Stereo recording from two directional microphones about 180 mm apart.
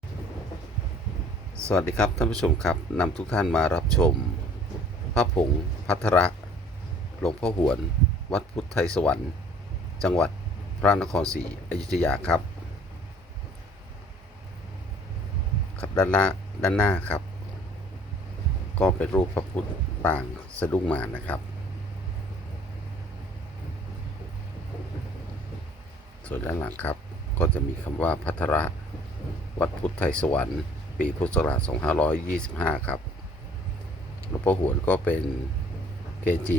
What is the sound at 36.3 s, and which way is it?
Speech, 10° left (ahead or behind).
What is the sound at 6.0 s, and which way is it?
Speech, 5° left (ahead or behind).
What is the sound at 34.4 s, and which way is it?
Speech, 10° left (ahead or behind).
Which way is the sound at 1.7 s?
10° left (ahead or behind).